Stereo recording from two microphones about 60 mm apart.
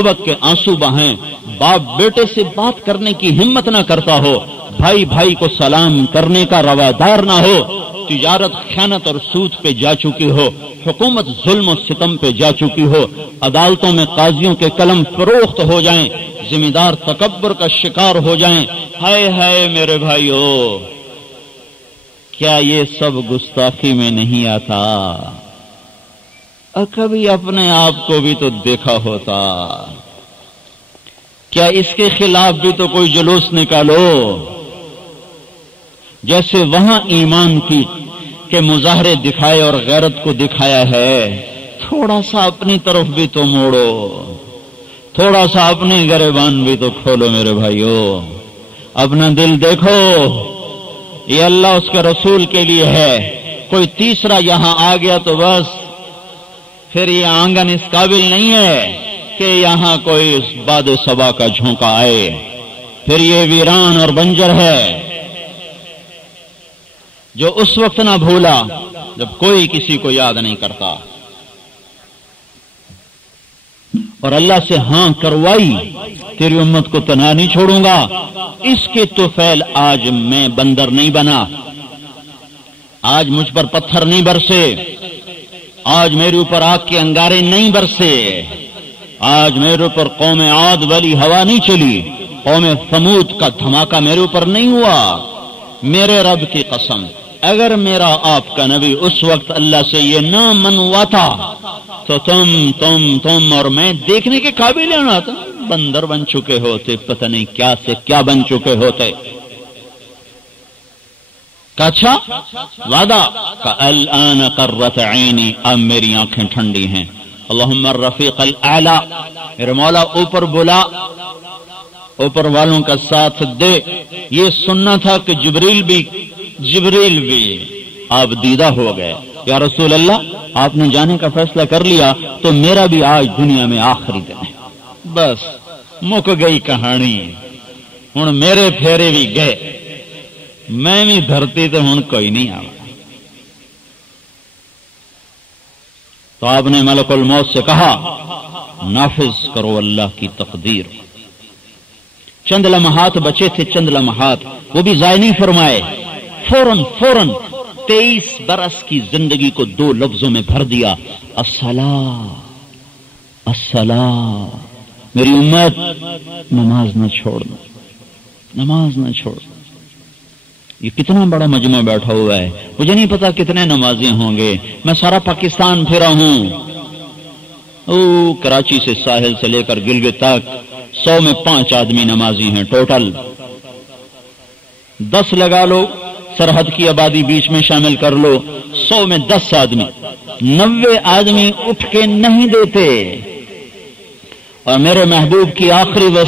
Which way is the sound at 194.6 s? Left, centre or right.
Left.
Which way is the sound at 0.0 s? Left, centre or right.
Left.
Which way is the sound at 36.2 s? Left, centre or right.
Left.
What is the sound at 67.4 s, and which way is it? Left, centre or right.
A man's voice, left.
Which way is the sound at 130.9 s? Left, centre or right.
Centre.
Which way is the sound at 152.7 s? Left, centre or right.
Left.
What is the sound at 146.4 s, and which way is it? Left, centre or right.
A man's voice, left.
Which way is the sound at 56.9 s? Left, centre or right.
Left.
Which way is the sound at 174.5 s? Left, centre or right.
Left.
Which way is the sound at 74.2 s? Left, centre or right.
Left.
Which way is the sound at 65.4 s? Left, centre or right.
Left.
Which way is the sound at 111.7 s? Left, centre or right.
Left.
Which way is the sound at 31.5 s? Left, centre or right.
Left.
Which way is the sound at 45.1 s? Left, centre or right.
Left.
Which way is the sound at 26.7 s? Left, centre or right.
Left.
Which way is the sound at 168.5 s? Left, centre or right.
Left.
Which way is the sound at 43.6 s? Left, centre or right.
Left.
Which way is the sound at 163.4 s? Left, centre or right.
Left.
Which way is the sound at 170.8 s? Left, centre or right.
Left.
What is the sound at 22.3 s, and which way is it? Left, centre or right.
A man's voice, left.